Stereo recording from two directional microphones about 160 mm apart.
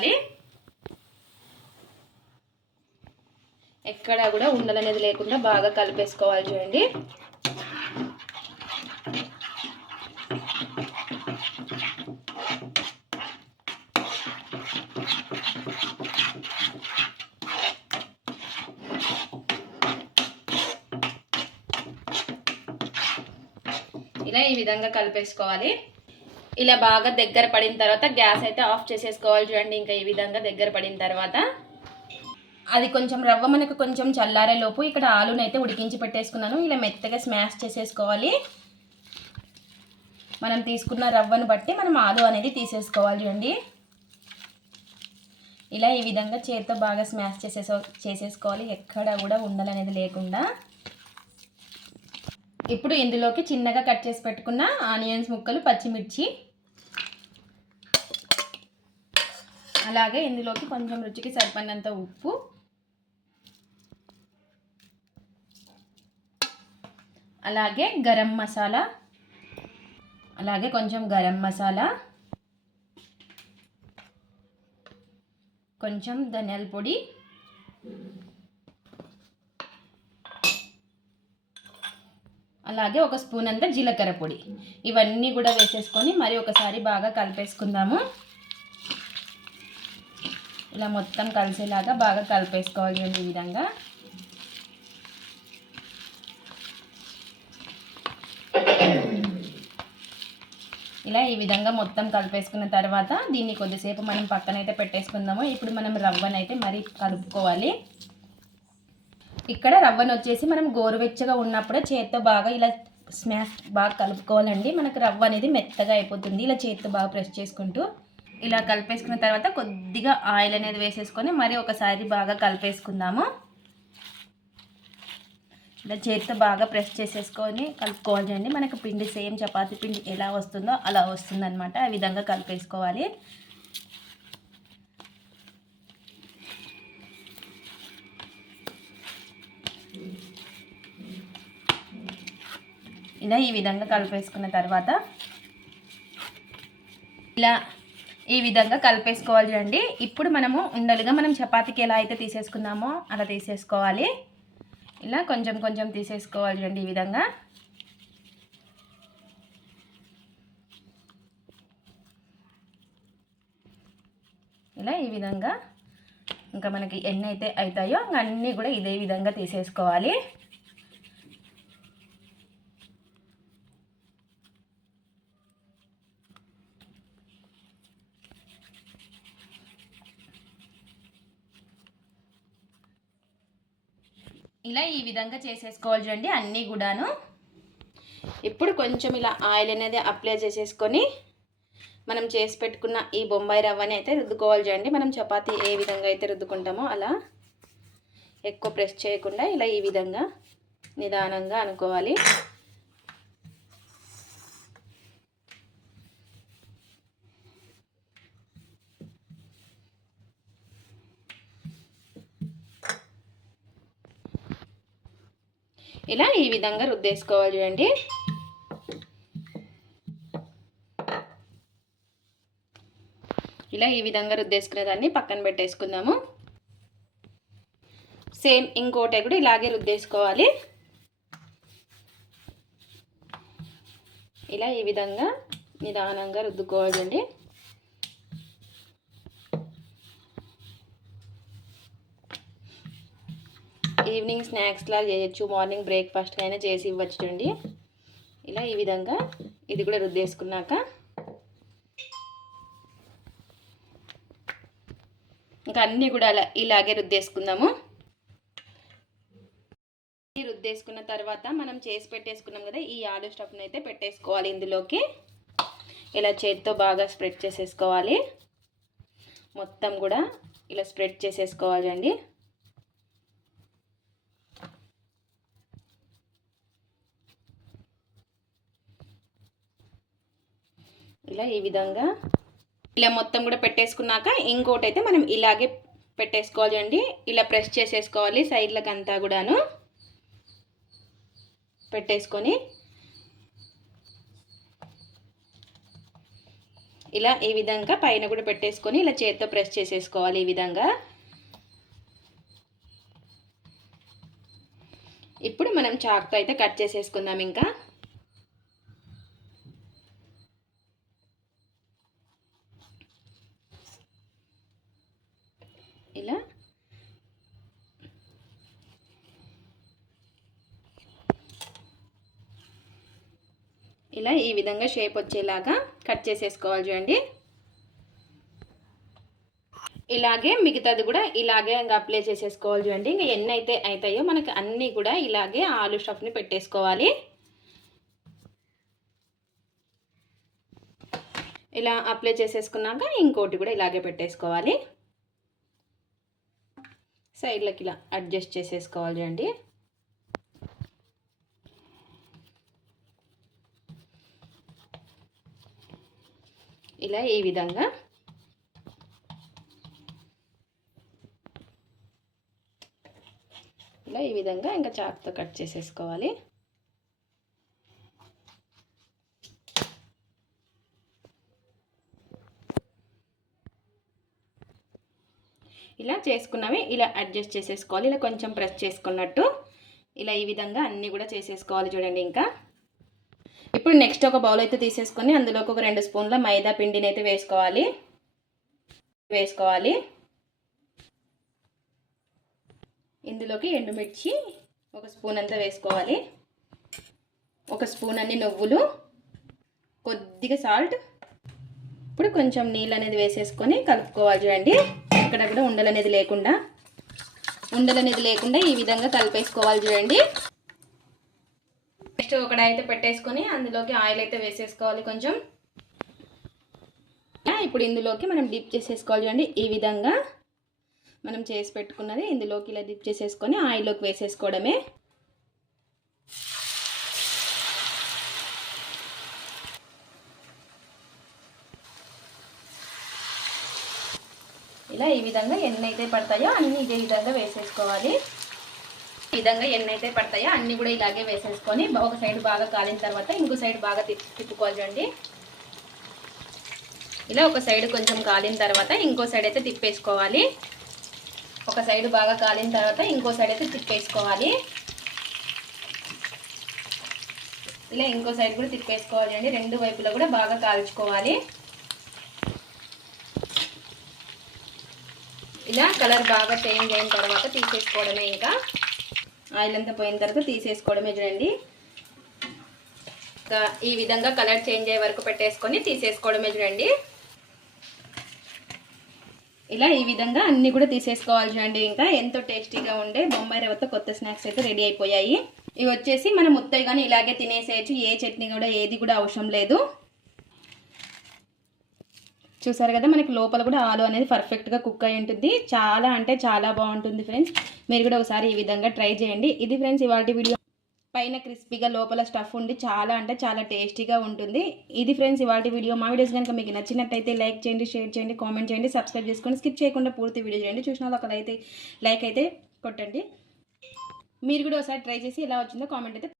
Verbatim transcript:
ఎక్కడా కూడా ఉండలు అనేది లేకుండా బాగా కలిపేసుకోవాలి. చూడండి ఇలా ఈ విధంగా కలిపేసుకోవాలి. ఇలా బాగా దగ్గర పడిన తర్వాత గ్యాస్ అయితే ఆఫ్ చేసేసుకోవాలి. చూడండి ఇంకా ఈ విధంగా దగ్గర పడిన తర్వాత అది కొంచెం రవ్వ మనకు కొంచెం చల్లారే లోపు ఇక్కడ ఆలుని అయితే ఉడికించి పెట్టేసుకున్నాను. ఇలా మెత్తగా స్మాష్ చేసేసుకోవాలి. మనం తీసుకున్న రవ్వను బట్టి మనం ఆలు అనేది తీసేసుకోవాలి. చూడండి ఇలా ఈ విధంగా చేతితో బాగా స్మాష్ చేసేసో చేసేసుకోవాలి ఎక్కడ కూడా ఉండలు అనేది లేకుండా. ఇప్పుడు ఇందులోకి చిన్నగా కట్ చేసి పెట్టుకున్న ఆనియన్స్ ముక్కలు, పచ్చిమిర్చి, అలాగే ఇందులోకి కొంచెం రుచికి సరిపడినంత ఉప్పు, అలాగే గరం మసాలా, అలాగే కొంచెం గరం మసాలా, కొంచెం ధనియాల పొడి, అలాగే ఒక స్పూన్ అంత జీలకర్ర పొడి, ఇవన్నీ కూడా వేసేసుకొని మరి ఒకసారి బాగా కలిపేసుకుందాము. ఇలా మొత్తం కలిసేలాగా బాగా కలిపేసుకోవాలి. ఈ విధంగా ఇలా ఈ విధంగా మొత్తం కలిపేసుకున్న తర్వాత దీన్ని కొద్దిసేపు మనం పక్కనైతే పెట్టేసుకుందాము. ఇప్పుడు మనం రవ్వనైతే మరి కలుపుకోవాలి. ఇక్కడ రవ్వను వచ్చేసి మనం గోరువెచ్చగా ఉన్నప్పుడే చేత్తో బాగా ఇలా స్మాష్ బాగా కలుపుకోవాలండి. మనకు రవ్వ అనేది మెత్తగా అయిపోతుంది. ఇలా చేత్తో బాగా ప్రెస్ చేసుకుంటూ ఇలా కలిపేసుకున్న తర్వాత కొద్దిగా ఆయిల్ అనేది వేసేసుకొని మరి ఒకసారి బాగా కలిపేసుకుందాము. ఇలా చేత్తో బాగా ప్రెస్ చేసేసుకొని కలుపుకోవాలండి. మనకు పిండి సేమ్ చపాతీ పిండి ఎలా వస్తుందో అలా వస్తుందన్నమాట. ఆ విధంగా కలిపేసుకోవాలి. ఇలా ఈ విధంగా కలిపేసుకున్న తర్వాత ఇలా ఈ విధంగా కలిపేసుకోవాలి. చూడండి ఇప్పుడు మనము ఉండలుగా మనం చపాతీకి ఎలా అయితే తీసేసుకున్నామో అలా తీసేసుకోవాలి. ఇలా కొంచెం కొంచెం తీసేసుకోవాలి. చూడండి ఈ విధంగా ఇలా ఈ విధంగా ఇంకా మనకి ఎన్ని అయితే అవుతాయో అన్నీ కూడా ఇదే విధంగా తీసేసుకోవాలి. ఇలా ఈ విధంగా చేసేసుకోవాలి. చూడండి అన్నీ కూడాను. ఇప్పుడు కొంచెం ఇలా ఆయిల్ అనేది అప్లై చేసేసుకొని మనం చేసి పెట్టుకున్న ఈ బొంబాయి రవ్వని అయితే రుద్దుకోవాలి. చూడండి మనం చపాతీ ఏ విధంగా అయితే రుద్దుకుంటామో అలా ఎక్కువ ప్రెస్ చేయకుండా ఇలా ఈ విధంగా నిదానంగా అనుకోవాలి. ఇలా ఈ విధంగా రుద్దేసుకోవాలి. చూడండి ఇలా ఈ విధంగా రుద్దేసుకునే దాన్ని పక్కన పెట్టేసుకుందాము. సేమ్ ఇంకోటి కూడా ఇలాగే రుద్దేసుకోవాలి. ఇలా ఈ విధంగా నిదానంగా రుద్దుకోవాలండి. ఈవినింగ్ స్నాక్స్ లాగా చేయొచ్చు, మార్నింగ్ బ్రేక్ఫాస్ట్ అయినా చేసి ఇవ్వచ్చు. చూడండి ఇలా ఈ విధంగా ఇది కూడా రుద్దేసుకున్నాక ఇంకా అన్నీ కూడా అలా ఇలాగే రుద్దేసుకుందాము. రుద్దేసుకున్న తర్వాత మనం చేసి పెట్టేసుకున్నాం కదా ఈ ఆలు స్టఫ్ని అయితే పెట్టేసుకోవాలి. ఇందులోకి ఇలా చేతితో బాగా స్ప్రెడ్ చేసేసుకోవాలి. మొత్తం కూడా ఇలా స్ప్రెడ్ చేసేసుకోవాలి అండి. ఇలా ఈ విధంగా ఇలా మొత్తం కూడా పెట్టేసుకున్నాక ఇంకోటి అయితే మనం ఇలాగే పెట్టేసుకోవాలండి. ఇలా ప్రెస్ చేసేసుకోవాలి సైడ్లకు అంతా కూడాను పెట్టేసుకొని ఇలా ఈ విధంగా పైన కూడా పెట్టేసుకొని ఇలా చేతితో ప్రెస్ చేసేసుకోవాలి. ఈ విధంగా ఇప్పుడు మనం చాక్తో అయితే కట్ చేసేసుకుందాం. ఇంకా ఇలా ఇలా ఈ విధంగా షేప్ వచ్చేలాగా కట్ చేసేసుకోవాలి. చూడండి ఇలాగే మిగతాది కూడా ఇలాగే ఇంకా అప్లై చేసేసుకోవాలి. చూడండి ఇంకా ఎన్ని అయితే అవుతాయో మనకి అన్నీ కూడా ఇలాగే ఆలు స్టఫ్ని పెట్టేసుకోవాలి. ఇలా అప్లై చేసేసుకున్నాక ఇంకోటి కూడా ఇలాగే పెట్టేసుకోవాలి. సైడ్లకి ఇలా అడ్జస్ట్ చేసేసుకోవాలి. చూడండి ఇలా ఈ విధంగా ఇలా ఈ విధంగా ఇంకా చాక్తో కట్ చేసేసుకోవాలి. ఇలా చేసుకున్నవి ఇలా అడ్జస్ట్ చేసేసుకోవాలి. ఇలా కొంచెం ప్రెస్ చేసుకున్నట్టు ఇలా ఈ విధంగా అన్నీ కూడా చేసేసుకోవాలి. చూడండి ఇంకా ఇప్పుడు నెక్స్ట్ ఒక బౌల్ అయితే తీసేసుకొని అందులోకి ఒక రెండు స్పూన్ల మైదా పిండిని అయితే వేసుకోవాలి వేసుకోవాలి ఇందులోకి ఎండుమిర్చి ఒక స్పూన్ అంతా వేసుకోవాలి. ఒక స్పూన్ అన్ని నువ్వులు, కొద్దిగా సాల్ట్. ఇప్పుడు కొంచెం నీళ్ళు అనేది వేసేసుకొని కలుపుకోవాలి. చూడండి ఇక్కడ కూడా ఉండలు అనేది లేకుండా ఉండలు అనేది లేకుండా ఈ విధంగా కలిపేసుకోవాలి. చూడండి నెక్స్ట్ ఒకటి అయితే పెట్టేసుకొని అందులోకి ఆయిల్ అయితే వేసేసుకోవాలి కొంచెం. ఇప్పుడు ఇందులోకి మనం డిప్ చేసేసుకోవాలి. చూడండి ఈ విధంగా మనం చేసి పెట్టుకున్నది ఇందులోకి ఇలా డిప్ చేసేసుకొని ఆయిల్లోకి వేసేసుకోవడమే. ఇలా ఈ విధంగా ఎన్ని అయితే పడతాయో అన్నీ ఇదే విధంగా వేసేసుకోవాలి. ఈ విధంగా ఎన్ని అయితే పడతాయో అన్నీ కూడా ఇలాగే వేసేసుకొని ఒక సైడ్ బాగా కాలిన తర్వాత ఇంకో సైడ్ బాగా తిప్పుకోవాలి. చూడండి ఇలా ఒక సైడ్ కొంచెం కాలిన తర్వాత ఇంకో సైడ్ అయితే తిప్పేసుకోవాలి. ఒక సైడ్ బాగా కాలిన తర్వాత ఇంకో సైడ్ అయితే తిప్పేసుకోవాలి. ఇలా ఇంకో సైడ్ కూడా తిప్పేసుకోవాలి. అండి రెండు వైపులా కూడా బాగా కాల్చుకోవాలి. ఇలా కలర్ బాగా చేంజ్ అయిన తర్వాత తీసేసుకోవడమే. ఇంకా ఆయిల్ అంతా పోయిన తర్వాత తీసేసుకోవడమే. చూడండి ఇంకా ఈ విధంగా కలర్ చేంజ్ అయ్యే వరకు పెట్టేసుకొని తీసేసుకోవడమే. చూడండి ఇలా ఈ విధంగా అన్నీ కూడా తీసేసుకోవాలి. చూడండి ఇంకా ఎంతో టేస్టీగా ఉండే బొంబాయి రవ్వతో కొత్త స్నాక్స్ అయితే రెడీ అయిపోయాయి. ఇవి వచ్చేసి మనం ముత్తయి కానీ ఇలాగే తినేసేయచ్చు. ఏ చట్నీ కూడా ఏది కూడా అవసరం లేదు. చూసారు కదా మనకి లోపల కూడా ఆలు అనేది పర్ఫెక్ట్గా కుక్ అయి ఉంటుంది. చాలా అంటే చాలా బాగుంటుంది ఫ్రెండ్స్. మీరు కూడా ఒకసారి ఈ విధంగా ట్రై చేయండి. ఇది ఫ్రెండ్స్ ఇవాళ వీడియో. పైన క్రిస్పీగా లోపల స్టఫ్ ఉండి చాలా అంటే చాలా టేస్టీగా ఉంటుంది. ఇది ఫ్రెండ్స్ ఇవాళ వీడియో. మా వీడియోస్ కనుక మీకు నచ్చినట్టయితే లైక్ చేయండి, షేర్ చేయండి, కామెంట్ చేయండి, సబ్స్క్రైబ్ చేసుకొని స్కిప్ చేయకుండా పూర్తి వీడియో చేయండి. చూసిన వాళ్ళు ఒకరైతే లైక్ అయితే కొట్టండి. మీరు కూడా ఒకసారి ట్రై చేసి ఎలా వచ్చిందో కామెంట్ అయితే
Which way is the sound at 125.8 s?
10° left (ahead or behind).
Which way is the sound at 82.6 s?
25° right (ahead or behind).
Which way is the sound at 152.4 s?
Centre (ahead or behind).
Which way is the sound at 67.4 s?
15° right (ahead or behind).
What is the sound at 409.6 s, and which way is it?
Speech, 45° right (ahead or behind).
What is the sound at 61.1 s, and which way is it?
Speech, 25° right (ahead or behind).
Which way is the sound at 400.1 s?
40° right (ahead or behind).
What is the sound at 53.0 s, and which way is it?
Speech, 25° right (ahead or behind).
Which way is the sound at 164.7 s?
10° left (ahead or behind).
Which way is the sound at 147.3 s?
Centre (ahead or behind).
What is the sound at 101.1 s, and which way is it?
Speech, 20° right (ahead or behind).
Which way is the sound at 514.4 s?
40° right (ahead or behind).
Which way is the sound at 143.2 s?
5° left (ahead or behind).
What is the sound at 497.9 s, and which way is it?
A woman's voice, 45° right (ahead or behind).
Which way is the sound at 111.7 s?
35° right (ahead or behind).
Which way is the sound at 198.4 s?
30° left (ahead or behind).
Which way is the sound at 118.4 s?
15° left (ahead or behind).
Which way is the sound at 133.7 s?
25° left (ahead or behind).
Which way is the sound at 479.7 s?
40° right (ahead or behind).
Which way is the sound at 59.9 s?
15° right (ahead or behind).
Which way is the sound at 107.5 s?
25° right (ahead or behind).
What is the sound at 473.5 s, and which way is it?
Speech, 15° right (ahead or behind).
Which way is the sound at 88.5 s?
20° left (ahead or behind).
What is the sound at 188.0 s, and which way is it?
Speech, 45° left (ahead or behind).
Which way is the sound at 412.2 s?
30° right (ahead or behind).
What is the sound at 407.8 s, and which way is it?
Speech, 5° right (ahead or behind).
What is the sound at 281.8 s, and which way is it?
A woman's voice, 40° left (ahead or behind).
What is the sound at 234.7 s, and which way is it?
A woman's voice, 40° left (ahead or behind).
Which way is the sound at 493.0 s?
45° right (ahead or behind).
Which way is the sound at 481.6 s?
40° right (ahead or behind).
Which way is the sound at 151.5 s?
10° left (ahead or behind).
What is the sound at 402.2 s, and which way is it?
A woman's voice, 35° right (ahead or behind).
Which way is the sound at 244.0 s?
45° left (ahead or behind).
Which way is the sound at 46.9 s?
35° right (ahead or behind).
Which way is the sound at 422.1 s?
Centre (ahead or behind).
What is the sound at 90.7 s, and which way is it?
A woman's voice, 30° right (ahead or behind).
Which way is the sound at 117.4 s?
30° right (ahead or behind).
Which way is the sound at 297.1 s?
45° left (ahead or behind).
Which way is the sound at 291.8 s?
45° left (ahead or behind).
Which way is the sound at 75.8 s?
25° right (ahead or behind).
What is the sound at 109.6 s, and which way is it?
Speech, 20° right (ahead or behind).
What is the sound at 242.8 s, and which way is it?
Music, 15° left (ahead or behind).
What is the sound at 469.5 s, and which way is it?
Speech, 45° right (ahead or behind).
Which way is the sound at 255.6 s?
40° left (ahead or behind).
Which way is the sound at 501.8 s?
40° right (ahead or behind).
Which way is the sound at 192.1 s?
35° left (ahead or behind).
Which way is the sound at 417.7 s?
25° right (ahead or behind).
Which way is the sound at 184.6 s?
20° left (ahead or behind).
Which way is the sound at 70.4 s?
20° right (ahead or behind).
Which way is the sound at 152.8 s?
10° left (ahead or behind).